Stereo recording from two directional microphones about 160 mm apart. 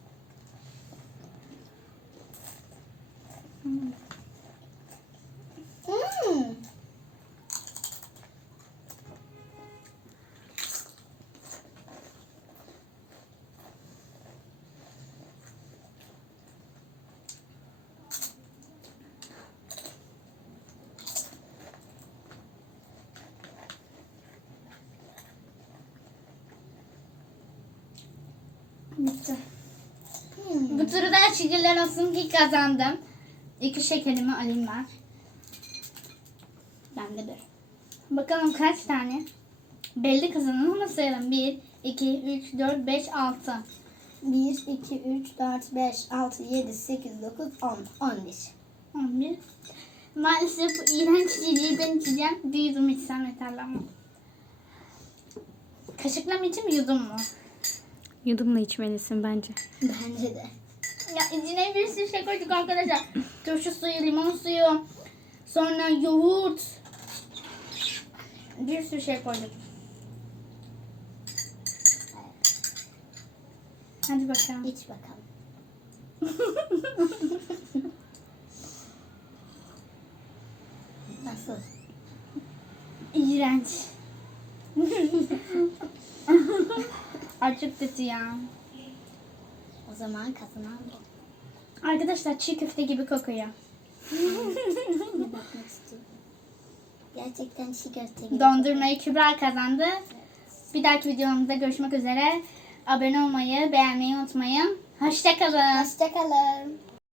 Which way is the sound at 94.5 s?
10° right (ahead or behind).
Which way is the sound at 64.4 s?
10° right (ahead or behind).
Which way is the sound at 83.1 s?
10° right (ahead or behind).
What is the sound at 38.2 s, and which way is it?
A woman's voice, 10° right (ahead or behind).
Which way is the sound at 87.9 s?
10° right (ahead or behind).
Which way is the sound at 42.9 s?
10° right (ahead or behind).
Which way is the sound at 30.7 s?
10° right (ahead or behind).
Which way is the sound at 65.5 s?
10° right (ahead or behind).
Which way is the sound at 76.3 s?
10° right (ahead or behind).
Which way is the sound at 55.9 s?
5° right (ahead or behind).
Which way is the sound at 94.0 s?
15° left (ahead or behind).